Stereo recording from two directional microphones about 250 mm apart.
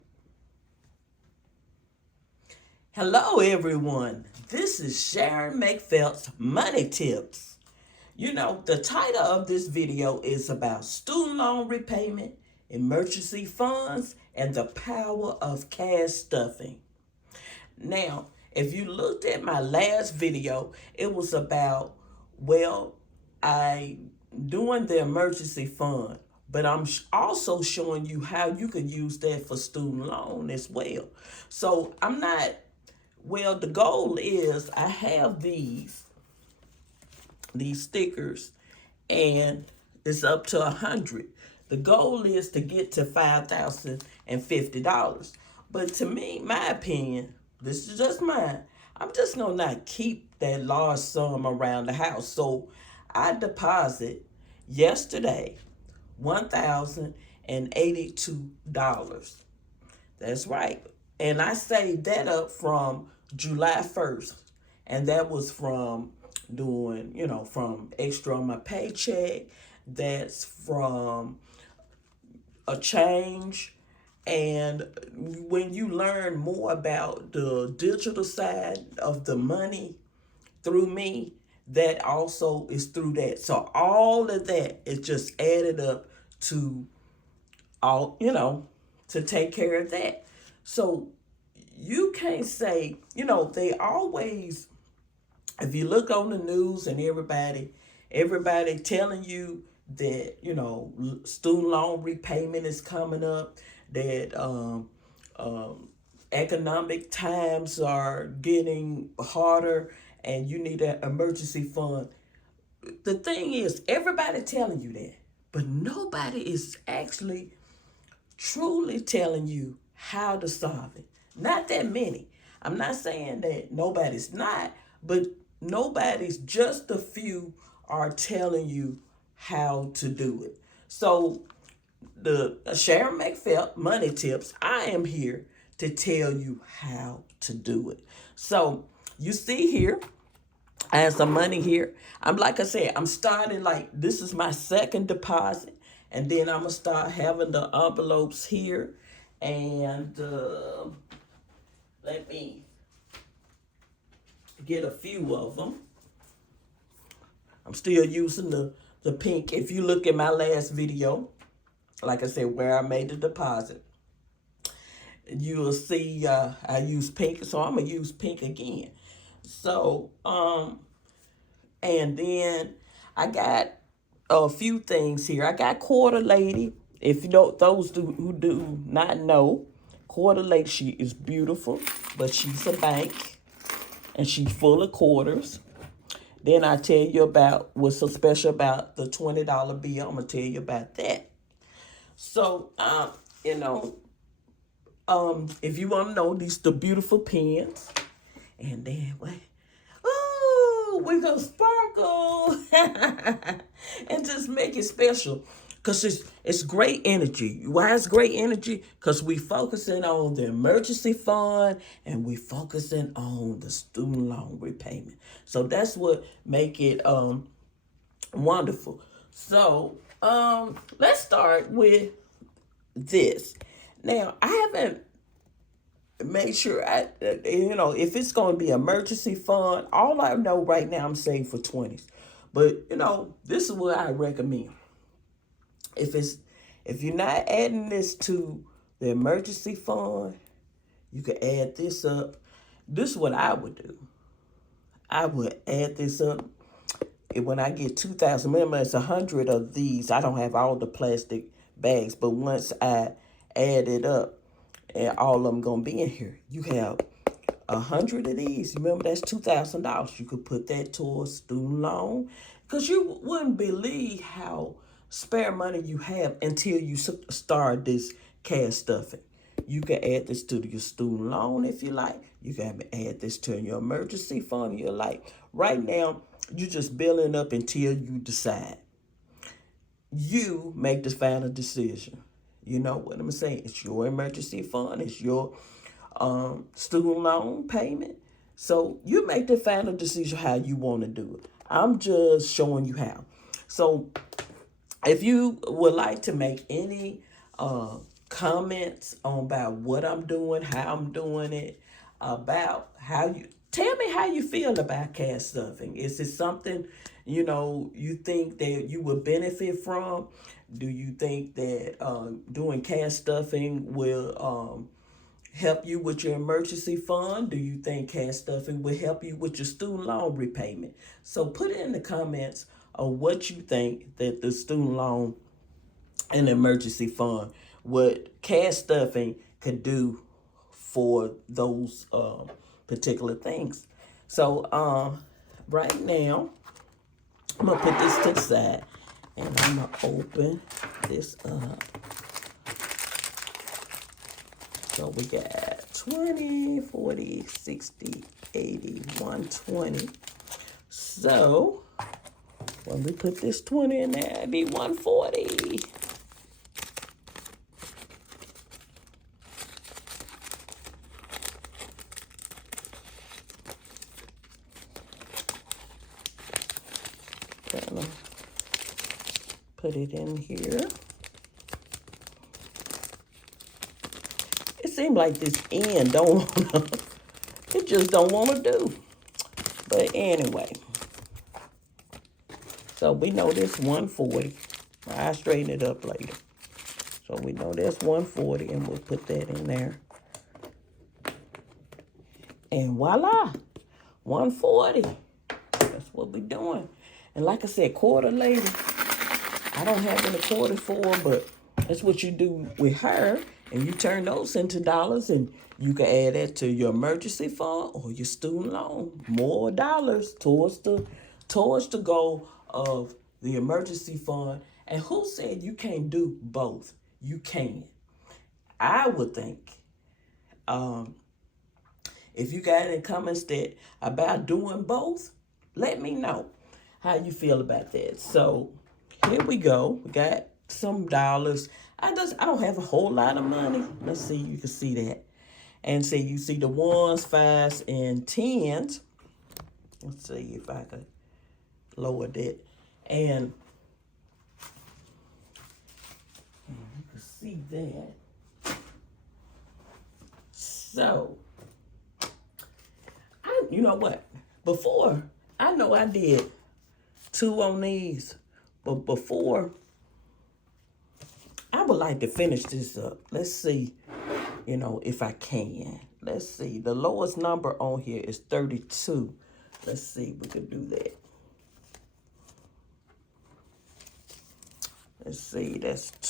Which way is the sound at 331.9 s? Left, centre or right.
Left.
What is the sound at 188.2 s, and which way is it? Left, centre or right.
Speech, centre.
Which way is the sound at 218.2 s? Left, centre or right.
Centre.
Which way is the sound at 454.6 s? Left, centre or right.
Left.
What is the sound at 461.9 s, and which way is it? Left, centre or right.
Speech, centre.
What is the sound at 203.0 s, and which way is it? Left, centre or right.
A woman's voice, centre.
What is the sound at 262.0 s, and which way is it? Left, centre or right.
Speech, centre.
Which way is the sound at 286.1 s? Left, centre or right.
Centre.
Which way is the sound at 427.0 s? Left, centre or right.
Left.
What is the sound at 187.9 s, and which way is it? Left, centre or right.
Speech, centre.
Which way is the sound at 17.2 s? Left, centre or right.
Centre.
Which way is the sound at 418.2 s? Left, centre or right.
Centre.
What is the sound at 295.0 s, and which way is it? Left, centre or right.
Speech, centre.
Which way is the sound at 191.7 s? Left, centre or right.
Centre.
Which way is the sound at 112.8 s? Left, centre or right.
Centre.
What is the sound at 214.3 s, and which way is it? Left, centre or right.
Speech, centre.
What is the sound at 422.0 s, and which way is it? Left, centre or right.
Speech, centre.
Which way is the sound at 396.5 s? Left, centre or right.
Centre.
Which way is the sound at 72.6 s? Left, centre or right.
Centre.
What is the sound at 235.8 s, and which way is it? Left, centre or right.
Speech, centre.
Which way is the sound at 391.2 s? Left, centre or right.
Centre.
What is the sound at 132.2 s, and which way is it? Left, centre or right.
Speech, centre.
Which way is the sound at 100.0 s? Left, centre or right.
Centre.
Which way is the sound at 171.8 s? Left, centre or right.
Centre.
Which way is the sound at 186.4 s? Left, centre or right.
Right.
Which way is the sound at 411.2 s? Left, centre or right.
Centre.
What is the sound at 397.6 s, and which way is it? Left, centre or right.
Speech, right.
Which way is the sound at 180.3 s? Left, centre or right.
Centre.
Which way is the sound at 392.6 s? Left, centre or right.
Centre.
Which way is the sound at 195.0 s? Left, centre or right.
Centre.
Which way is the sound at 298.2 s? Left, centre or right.
Centre.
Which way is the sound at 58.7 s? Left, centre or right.
Centre.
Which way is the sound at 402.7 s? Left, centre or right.
Centre.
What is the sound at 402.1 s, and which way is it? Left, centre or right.
Speech, right.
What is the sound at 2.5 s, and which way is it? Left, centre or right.
A man's voice, centre.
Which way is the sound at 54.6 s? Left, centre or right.
Centre.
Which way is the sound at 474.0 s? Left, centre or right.
Left.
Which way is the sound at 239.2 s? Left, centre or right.
Centre.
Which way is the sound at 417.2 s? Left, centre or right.
Centre.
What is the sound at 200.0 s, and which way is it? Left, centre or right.
Wail, centre.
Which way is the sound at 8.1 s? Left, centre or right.
Centre.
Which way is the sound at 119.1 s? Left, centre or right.
Centre.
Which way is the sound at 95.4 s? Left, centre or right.
Centre.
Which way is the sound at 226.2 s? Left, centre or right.
Centre.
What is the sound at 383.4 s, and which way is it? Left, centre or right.
Speech, centre.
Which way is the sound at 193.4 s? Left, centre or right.
Centre.